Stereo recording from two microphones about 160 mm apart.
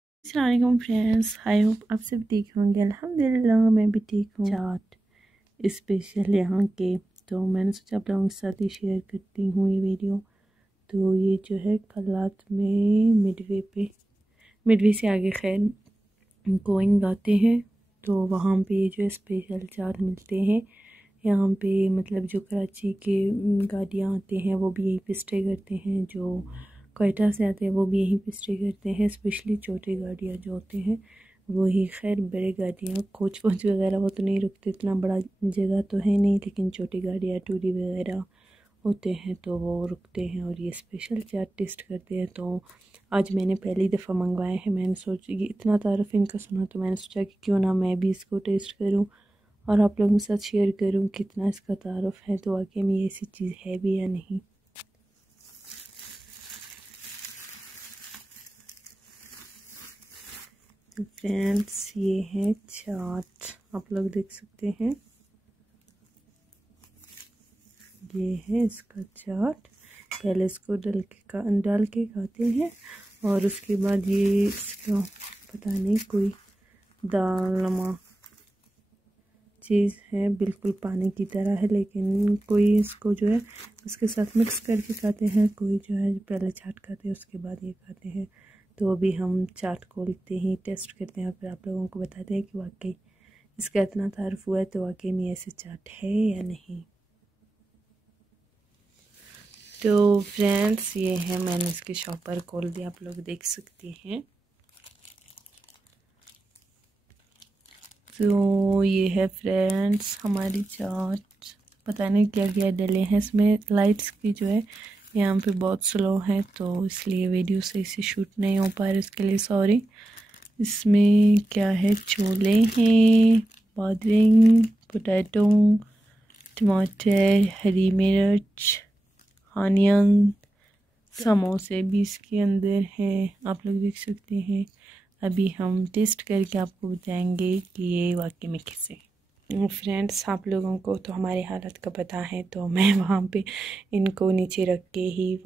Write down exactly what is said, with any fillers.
अस्सलाम वालेकुम friends, I hope आप सब ठीक होंगे। अल्हम्दुलिल्लाह मैं भी ठीक हूँ। चाट स्पेशल यहाँ के, तो मैंने सोचा आप लोगों के साथ ही शेयर करती हूँ ये वीडियो। तो ये जो है कलात में मिडवे पे मिडवे से आगे खैर गोइंग आते हैं, तो वहाँ पे ये जो है स्पेशल चाट मिलते हैं। यहाँ पे मतलब जो कराची के गाड़ियाँ आते हैं वो भी यहीं पे स्टे करते हैं, जो कोयटा से आते हैं वो भी यहीं पे स्टे करते हैं। स्पेशली छोटे गाड़ियाँ जो होते हैं वो ही, खैर बड़े गाड़ियाँ कोच वोच वगैरह वो तो नहीं रुकते, इतना बड़ा जगह तो है नहीं, लेकिन छोटी गाड़ियाँ टूरी वगैरह होते हैं तो वो रुकते हैं और ये स्पेशल चाट टेस्ट करते हैं। तो आज मैंने पहली दफ़ा मंगवाए हैं। मैंने सोचा कि इतना तारीफ़ इनका सुना तो मैंने सोचा कि क्यों ना मैं भी इसको टेस्ट करूं और आप लोगों के साथ शेयर करूं कितना इसका तारीफ़ है, तो वाकई में ऐसी चीज़ है भी या नहीं। फ्रेंड्स ये है चाट, आप लोग देख सकते हैं, ये है इसका चाट। पहले इसको डाल के डाल के खाते हैं और उसके बाद ये इसका पता नहीं कोई दालमा चीज़ है, बिल्कुल पानी की तरह है, लेकिन कोई इसको जो है उसके साथ मिक्स करके खाते हैं, कोई जो है पहले चाट खाते हैं उसके बाद ये खाते हैं। तो अभी हम चाट खोलते ही टेस्ट करते हैं, फिर आप लोगों को बताते हैं कि वाकई इसका इतना तारीफ़ हुआ है तो वाकई में ऐसे चाट है या नहीं। तो फ्रेंड्स ये है, मैंने इसके शॉपर खोल दिया, आप लोग देख सकते हैं। तो ये है फ्रेंड्स हमारी चाट, पता नहीं क्या क्या डले हैं इसमें। लाइट्स की जो है यहाँ पे बहुत स्लो है तो इसलिए वीडियो सही से शूट नहीं हो पा रहा, इसके लिए सॉरी। इसमें क्या है, छोले हैं, बादरिंग, पोटैटो, टमाटर, हरी मिर्च, ऑनियन, समोसे भी इसके अंदर हैं, आप लोग देख सकते हैं। अभी हम टेस्ट करके आपको बताएंगे कि ये वाकई में कैसे। फ्रेंड्स आप लोगों को तो हमारी हालत का पता है, तो मैं वहाँ पे इनको नीचे रख के ही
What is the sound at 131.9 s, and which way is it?
Speech, 5° right (ahead or behind).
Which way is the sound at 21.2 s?
10° right (ahead or behind).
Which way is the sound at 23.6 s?
10° left (ahead or behind).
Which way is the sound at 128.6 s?
15° left (ahead or behind).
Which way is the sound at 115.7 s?
10° right (ahead or behind).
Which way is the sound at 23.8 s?
5° right (ahead or behind).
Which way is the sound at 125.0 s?
10° left (ahead or behind).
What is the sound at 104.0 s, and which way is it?
Speech, 10° right (ahead or behind).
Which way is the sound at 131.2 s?
20° left (ahead or behind).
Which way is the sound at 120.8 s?
5° left (ahead or behind).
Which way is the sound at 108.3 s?
10° right (ahead or behind).